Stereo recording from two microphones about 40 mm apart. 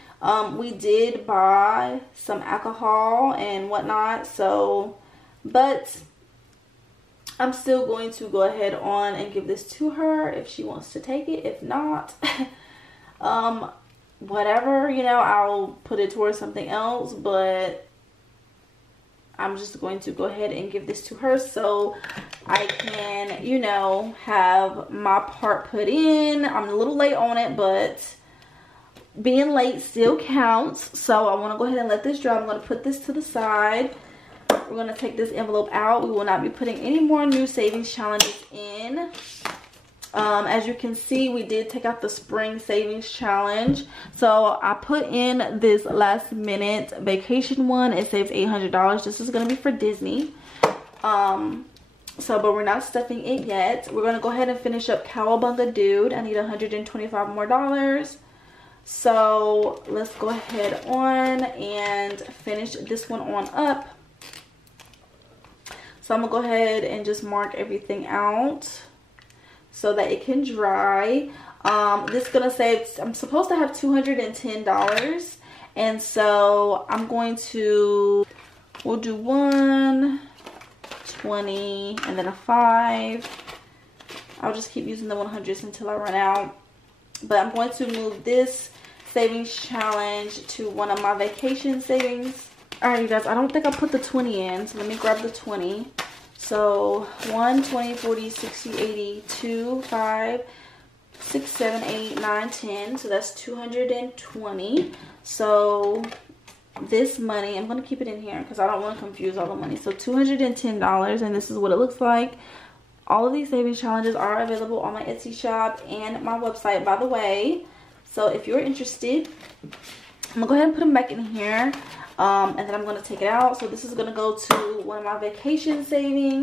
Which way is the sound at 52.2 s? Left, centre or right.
Centre.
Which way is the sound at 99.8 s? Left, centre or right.
Centre.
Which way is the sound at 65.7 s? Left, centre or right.
Centre.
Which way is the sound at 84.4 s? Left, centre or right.
Centre.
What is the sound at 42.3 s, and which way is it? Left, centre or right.
Speech, centre.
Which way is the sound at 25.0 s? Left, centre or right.
Centre.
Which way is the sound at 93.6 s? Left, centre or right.
Centre.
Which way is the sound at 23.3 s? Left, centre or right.
Centre.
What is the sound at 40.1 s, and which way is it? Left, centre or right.
Speech, centre.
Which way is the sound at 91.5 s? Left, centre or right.
Centre.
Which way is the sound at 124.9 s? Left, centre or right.
Centre.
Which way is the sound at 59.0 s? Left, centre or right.
Centre.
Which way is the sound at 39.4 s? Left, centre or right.
Centre.